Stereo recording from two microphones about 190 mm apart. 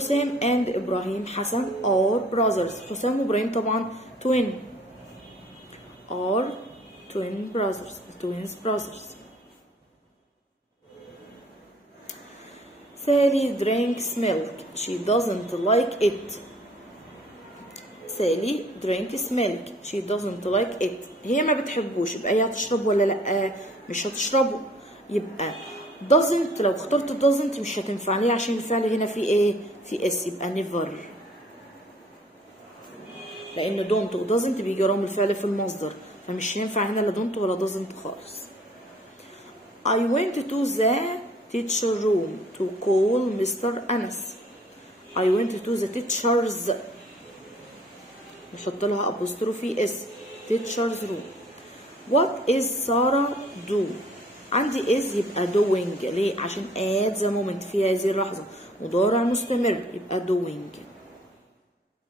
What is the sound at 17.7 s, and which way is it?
Speech, 35° left (ahead or behind).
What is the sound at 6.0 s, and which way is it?
Speech, 35° left (ahead or behind).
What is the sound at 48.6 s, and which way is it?
A woman's voice, 40° left (ahead or behind).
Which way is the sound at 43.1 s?
35° left (ahead or behind).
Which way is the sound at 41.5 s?
35° left (ahead or behind).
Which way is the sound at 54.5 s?
35° left (ahead or behind).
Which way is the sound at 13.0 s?
35° left (ahead or behind).